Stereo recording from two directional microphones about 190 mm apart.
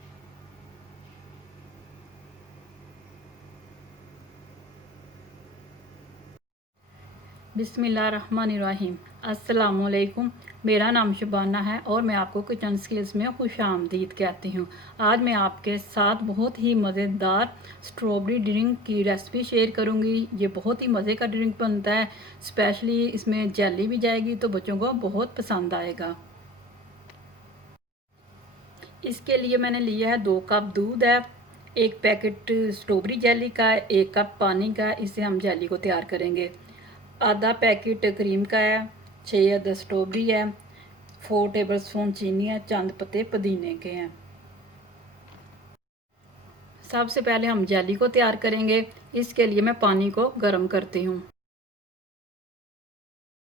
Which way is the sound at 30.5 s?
60° right (ahead or behind).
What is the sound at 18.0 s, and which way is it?
A woman's voice, 60° right (ahead or behind).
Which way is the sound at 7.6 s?
60° right (ahead or behind).